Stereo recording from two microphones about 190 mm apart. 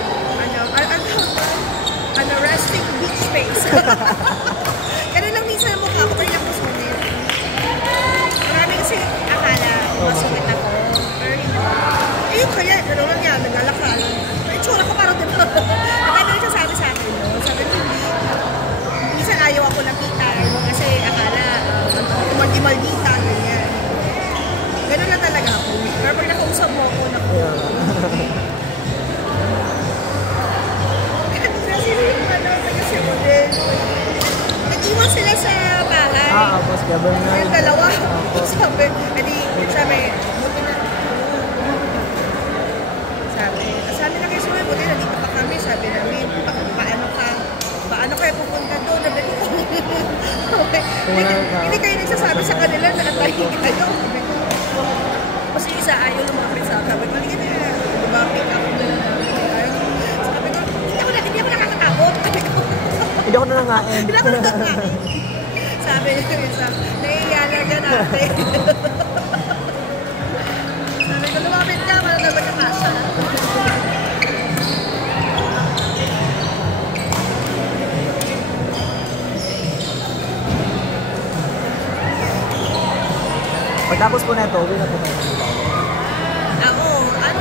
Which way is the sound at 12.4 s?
50° left (ahead or behind).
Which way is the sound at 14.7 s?
50° left (ahead or behind).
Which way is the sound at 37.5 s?
50° left (ahead or behind).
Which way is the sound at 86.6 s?
50° left (ahead or behind).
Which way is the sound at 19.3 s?
50° left (ahead or behind).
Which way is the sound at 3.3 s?
50° left (ahead or behind).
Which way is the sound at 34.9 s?
50° left (ahead or behind).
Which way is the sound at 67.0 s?
50° left (ahead or behind).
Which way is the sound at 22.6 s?
50° left (ahead or behind).